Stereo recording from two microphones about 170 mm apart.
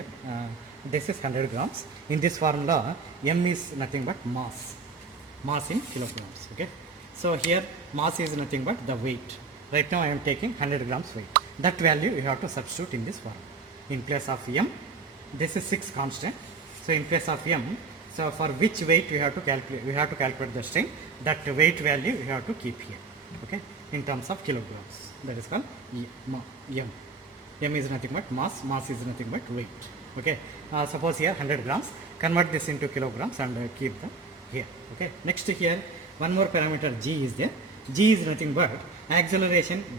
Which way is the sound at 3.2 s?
30° right (ahead or behind).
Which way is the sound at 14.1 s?
30° right (ahead or behind).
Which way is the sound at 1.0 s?
35° right (ahead or behind).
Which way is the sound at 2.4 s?
55° right (ahead or behind).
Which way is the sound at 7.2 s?
40° right (ahead or behind).